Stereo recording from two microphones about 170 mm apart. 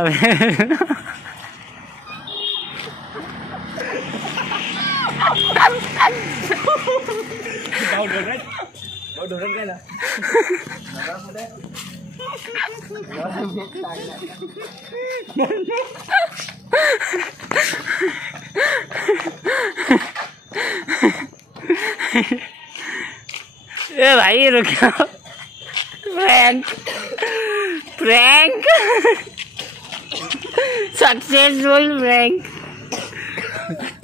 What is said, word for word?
Đâu được đấy. Đâu được cái là. ये भाई रुको. Prank. Prank. Successful prank.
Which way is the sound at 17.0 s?
Centre (ahead or behind).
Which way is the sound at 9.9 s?
10° right (ahead or behind).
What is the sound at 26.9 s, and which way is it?
Throat clearing, 10° right (ahead or behind).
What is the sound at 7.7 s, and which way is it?
Speech, centre (ahead or behind).